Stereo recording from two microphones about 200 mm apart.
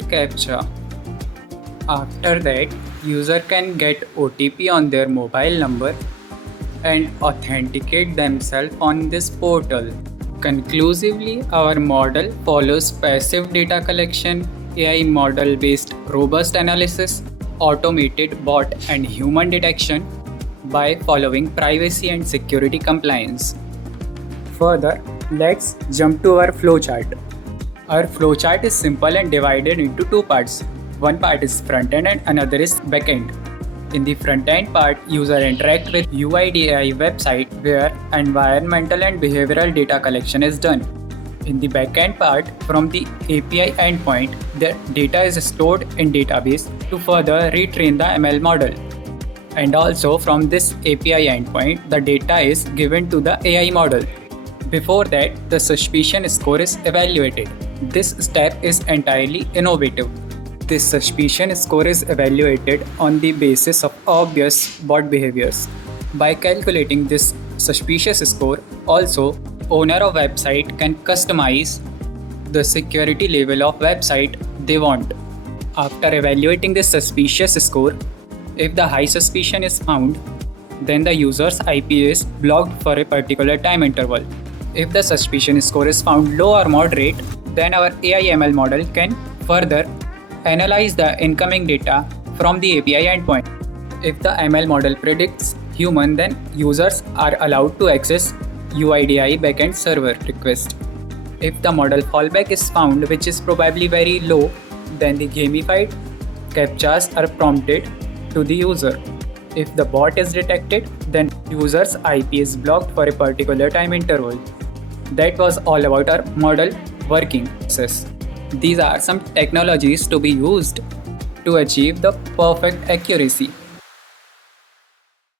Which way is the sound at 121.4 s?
20° right (ahead or behind).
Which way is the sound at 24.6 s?
15° right (ahead or behind).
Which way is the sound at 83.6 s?
30° right (ahead or behind).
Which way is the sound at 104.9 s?
20° right (ahead or behind).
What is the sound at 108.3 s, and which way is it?
Speech, 20° right (ahead or behind).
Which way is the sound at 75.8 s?
30° right (ahead or behind).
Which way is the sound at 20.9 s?
20° right (ahead or behind).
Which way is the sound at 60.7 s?
30° right (ahead or behind).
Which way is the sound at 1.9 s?
20° right (ahead or behind).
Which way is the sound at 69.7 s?
25° right (ahead or behind).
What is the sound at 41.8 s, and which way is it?
Speech, 25° right (ahead or behind).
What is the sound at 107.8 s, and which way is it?
Music, centre (ahead or behind).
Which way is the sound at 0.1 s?
20° right (ahead or behind).